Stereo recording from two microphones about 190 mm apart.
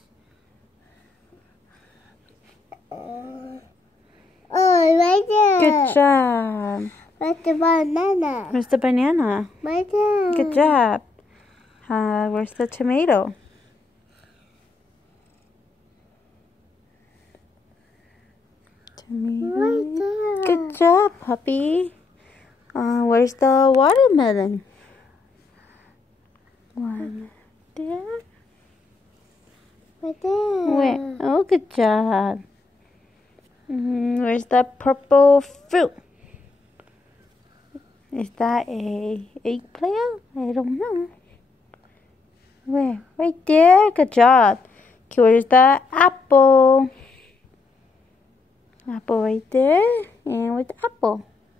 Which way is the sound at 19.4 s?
5° right (ahead or behind).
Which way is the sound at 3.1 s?
10° right (ahead or behind).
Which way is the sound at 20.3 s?
10° left (ahead or behind).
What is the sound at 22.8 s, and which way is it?
Speech, 15° left (ahead or behind).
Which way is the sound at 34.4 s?
5° left (ahead or behind).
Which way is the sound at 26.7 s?
10° left (ahead or behind).